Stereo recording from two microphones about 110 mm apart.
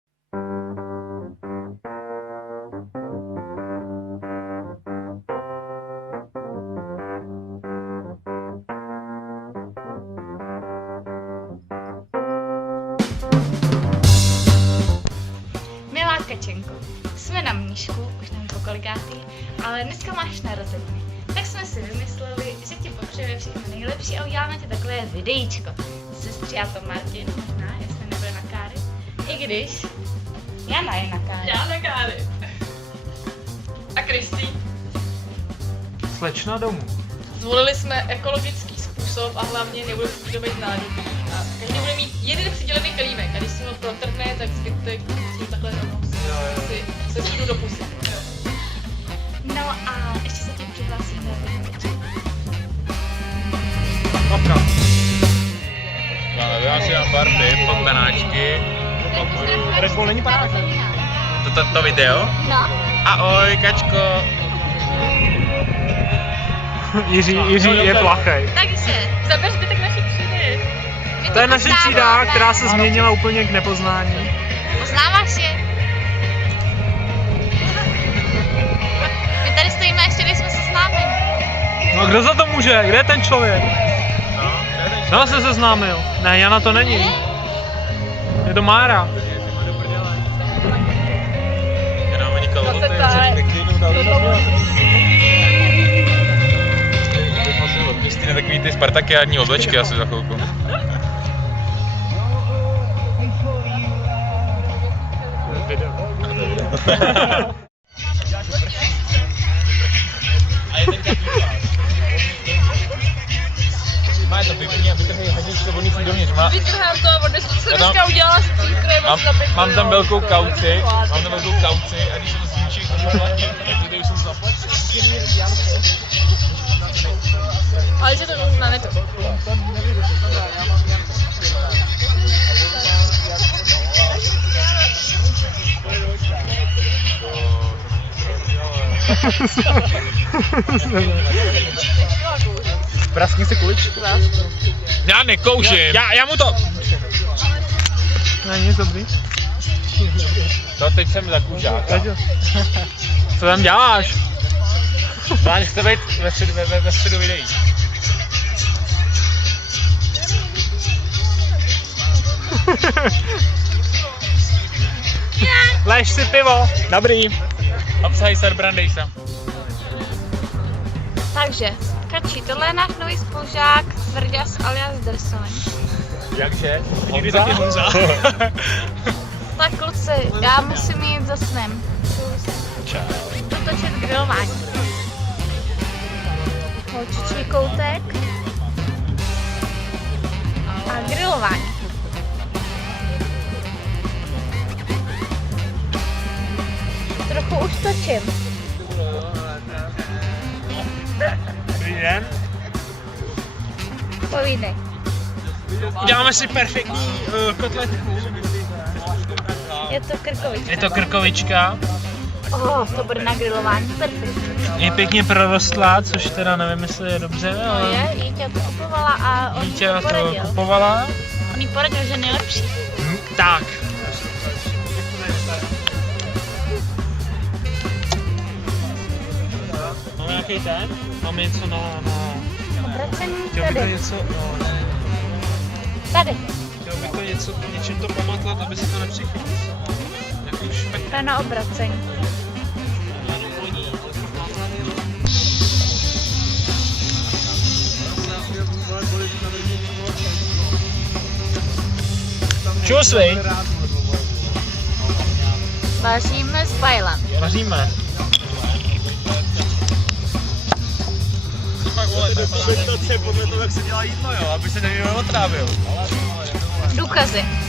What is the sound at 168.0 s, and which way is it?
Speech, 20° right (ahead or behind).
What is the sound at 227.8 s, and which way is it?
Music, centre (ahead or behind).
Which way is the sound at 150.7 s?
35° left (ahead or behind).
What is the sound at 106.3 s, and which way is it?
Vehicle, 25° right (ahead or behind).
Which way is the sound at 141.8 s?
Centre (ahead or behind).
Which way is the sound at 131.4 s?
35° left (ahead or behind).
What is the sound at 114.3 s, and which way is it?
Speech, 35° left (ahead or behind).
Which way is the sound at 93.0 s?
20° right (ahead or behind).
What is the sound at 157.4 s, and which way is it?
Music, 30° left (ahead or behind).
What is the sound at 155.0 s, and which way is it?
Music, 20° left (ahead or behind).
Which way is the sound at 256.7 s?
10° left (ahead or behind).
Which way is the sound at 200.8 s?
Centre (ahead or behind).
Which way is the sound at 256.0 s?
25° left (ahead or behind).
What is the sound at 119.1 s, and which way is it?
Speech, 10° right (ahead or behind).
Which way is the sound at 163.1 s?
35° left (ahead or behind).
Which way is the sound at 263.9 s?
20° left (ahead or behind).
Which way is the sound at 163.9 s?
35° left (ahead or behind).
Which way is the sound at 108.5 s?
30° left (ahead or behind).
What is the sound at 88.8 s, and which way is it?
A man's voice, 25° left (ahead or behind).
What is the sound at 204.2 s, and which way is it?
Music, 5° left (ahead or behind).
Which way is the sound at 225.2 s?
Centre (ahead or behind).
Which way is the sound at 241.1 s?
15° left (ahead or behind).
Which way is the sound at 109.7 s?
15° left (ahead or behind).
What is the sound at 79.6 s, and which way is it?
Music, centre (ahead or behind).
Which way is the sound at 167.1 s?
40° left (ahead or behind).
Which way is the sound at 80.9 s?
20° left (ahead or behind).